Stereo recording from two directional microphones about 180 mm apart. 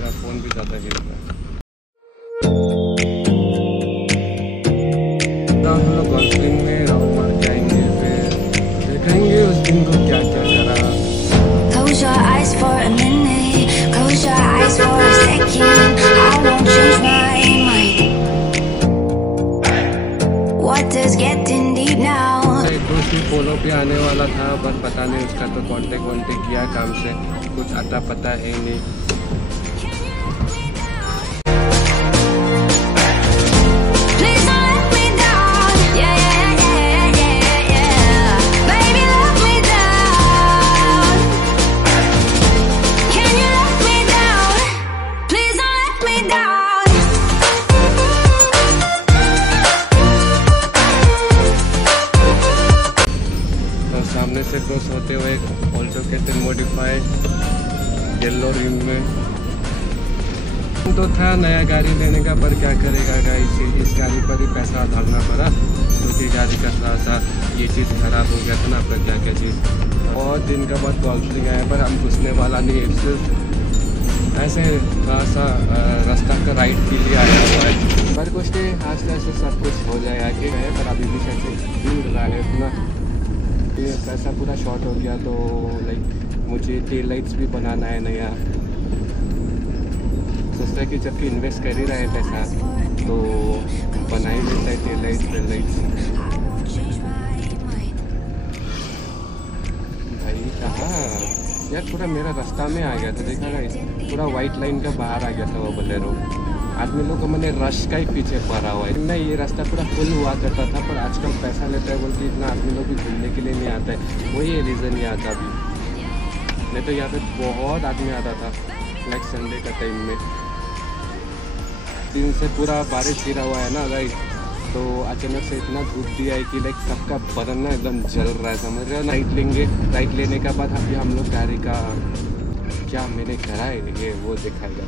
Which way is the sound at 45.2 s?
Centre (ahead or behind).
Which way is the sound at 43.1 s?
Centre (ahead or behind).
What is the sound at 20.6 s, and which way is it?
Music, centre (ahead or behind).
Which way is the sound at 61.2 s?
25° left (ahead or behind).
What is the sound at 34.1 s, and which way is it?
Music, centre (ahead or behind).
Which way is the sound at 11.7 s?
Centre (ahead or behind).